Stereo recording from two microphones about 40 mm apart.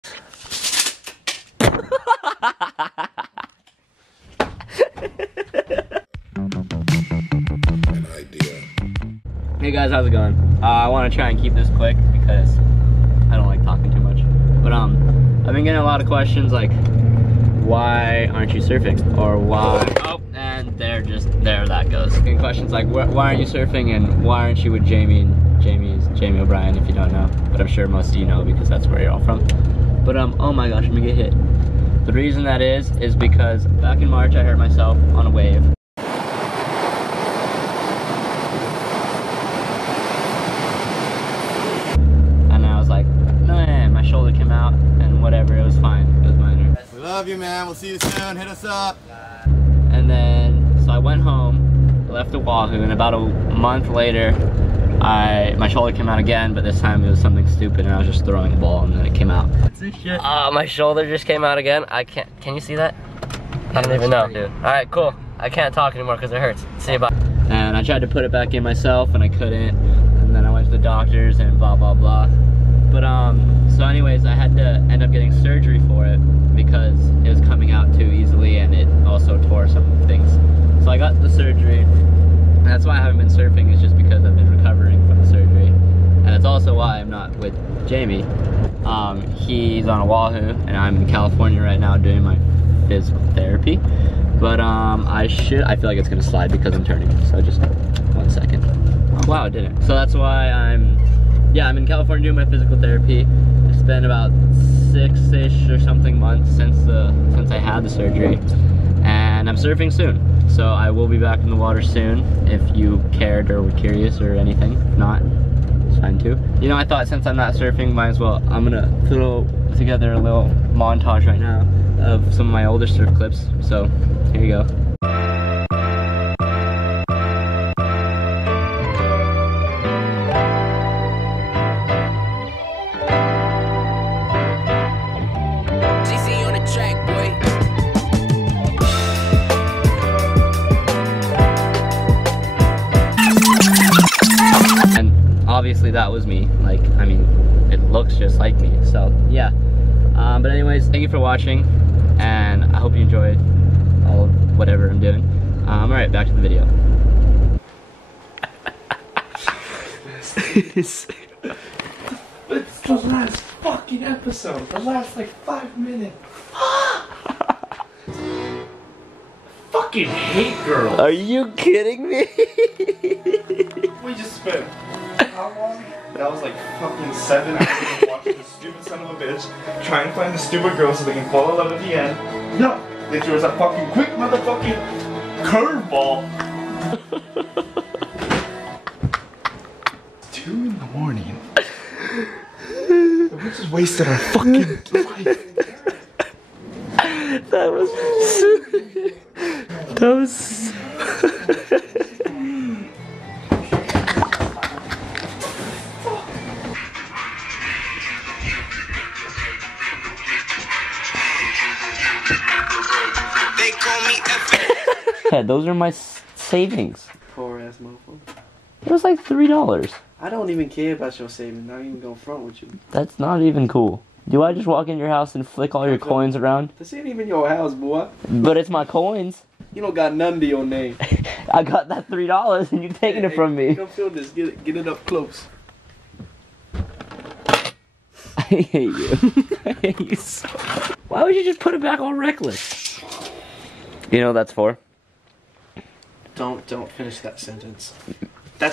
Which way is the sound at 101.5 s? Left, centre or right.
Centre.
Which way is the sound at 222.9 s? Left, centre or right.
Left.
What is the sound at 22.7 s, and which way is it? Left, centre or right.
Speech, centre.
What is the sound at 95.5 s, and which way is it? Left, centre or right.
Speech, right.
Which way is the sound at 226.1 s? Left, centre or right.
Left.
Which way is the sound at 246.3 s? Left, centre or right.
Centre.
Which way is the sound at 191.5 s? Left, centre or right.
Left.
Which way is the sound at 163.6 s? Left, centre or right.
Right.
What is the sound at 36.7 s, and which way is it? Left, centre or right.
Waves, centre.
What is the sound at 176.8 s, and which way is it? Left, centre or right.
Speech, centre.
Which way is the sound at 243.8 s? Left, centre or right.
Centre.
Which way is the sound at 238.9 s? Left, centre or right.
Right.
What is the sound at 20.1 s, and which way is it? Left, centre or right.
Vehicle, right.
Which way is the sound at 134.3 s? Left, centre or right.
Centre.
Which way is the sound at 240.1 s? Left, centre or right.
Centre.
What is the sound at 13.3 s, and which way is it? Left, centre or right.
Vehicle, centre.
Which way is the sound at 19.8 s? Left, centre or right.
Right.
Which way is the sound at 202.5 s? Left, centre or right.
Centre.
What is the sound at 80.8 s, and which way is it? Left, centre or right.
Speech, centre.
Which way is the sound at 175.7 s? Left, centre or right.
Centre.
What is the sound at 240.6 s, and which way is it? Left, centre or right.
Speech, centre.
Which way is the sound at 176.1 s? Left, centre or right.
Centre.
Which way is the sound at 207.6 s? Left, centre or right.
Centre.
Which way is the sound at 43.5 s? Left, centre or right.
Centre.